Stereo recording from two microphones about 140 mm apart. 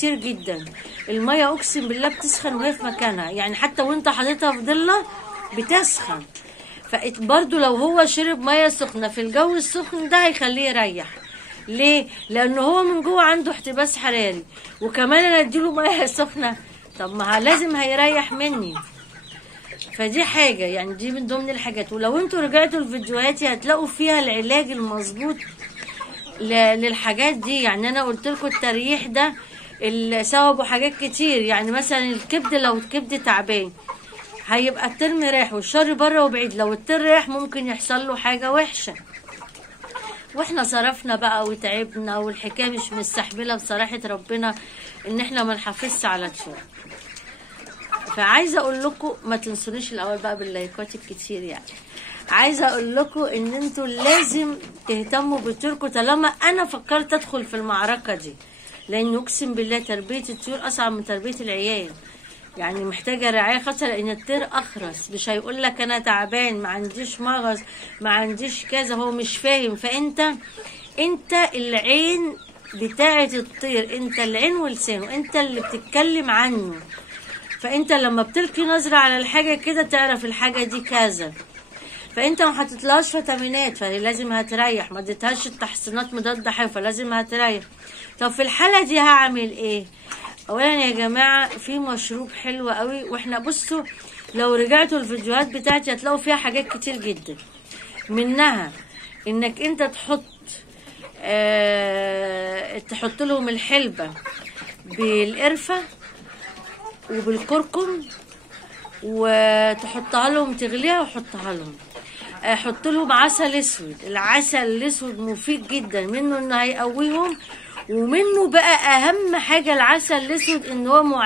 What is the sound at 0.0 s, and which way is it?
A woman's voice, 15° left (ahead or behind).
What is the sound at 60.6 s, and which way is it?
A woman's voice, 15° left (ahead or behind).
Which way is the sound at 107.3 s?
5° left (ahead or behind).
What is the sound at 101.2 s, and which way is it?
Speech, 5° left (ahead or behind).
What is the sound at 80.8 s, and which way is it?
A woman's voice, 15° left (ahead or behind).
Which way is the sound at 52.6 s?
20° left (ahead or behind).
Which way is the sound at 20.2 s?
10° left (ahead or behind).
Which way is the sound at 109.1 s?
5° left (ahead or behind).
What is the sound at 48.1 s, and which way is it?
A woman's voice, 10° left (ahead or behind).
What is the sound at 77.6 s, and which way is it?
A woman's voice, 15° left (ahead or behind).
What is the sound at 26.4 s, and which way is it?
A woman's voice, 10° left (ahead or behind).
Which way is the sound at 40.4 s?
15° left (ahead or behind).